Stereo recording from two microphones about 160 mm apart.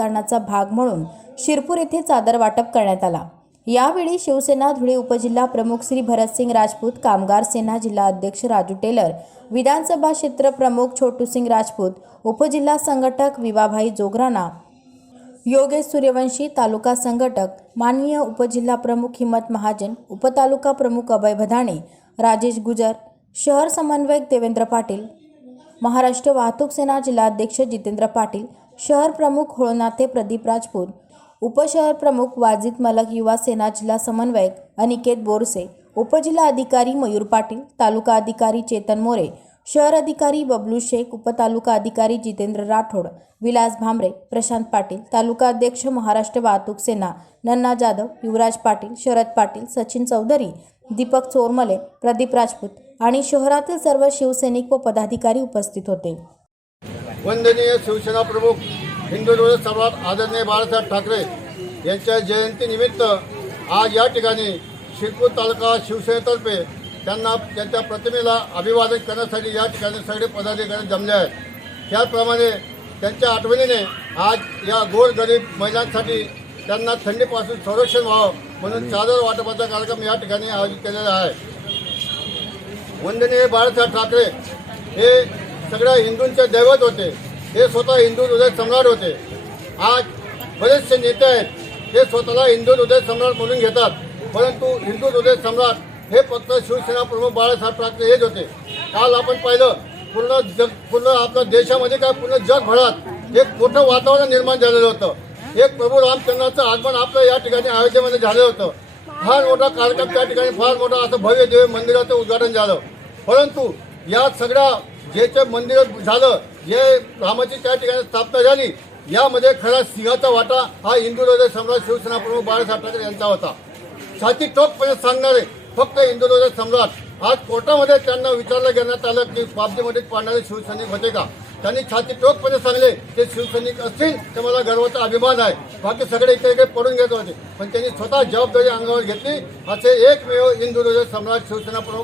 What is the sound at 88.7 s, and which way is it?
A man's voice, centre (ahead or behind).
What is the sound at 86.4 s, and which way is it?
A man's voice, 35° left (ahead or behind).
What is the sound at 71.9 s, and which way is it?
A man's voice, 30° left (ahead or behind).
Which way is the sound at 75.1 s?
30° left (ahead or behind).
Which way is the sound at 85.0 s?
Centre (ahead or behind).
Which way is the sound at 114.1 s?
40° left (ahead or behind).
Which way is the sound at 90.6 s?
35° left (ahead or behind).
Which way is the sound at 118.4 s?
40° left (ahead or behind).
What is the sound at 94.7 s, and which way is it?
A man's voice, 40° left (ahead or behind).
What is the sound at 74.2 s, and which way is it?
Speech, centre (ahead or behind).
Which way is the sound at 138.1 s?
35° left (ahead or behind).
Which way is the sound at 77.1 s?
30° left (ahead or behind).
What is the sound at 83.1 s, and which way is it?
A man's voice, 35° left (ahead or behind).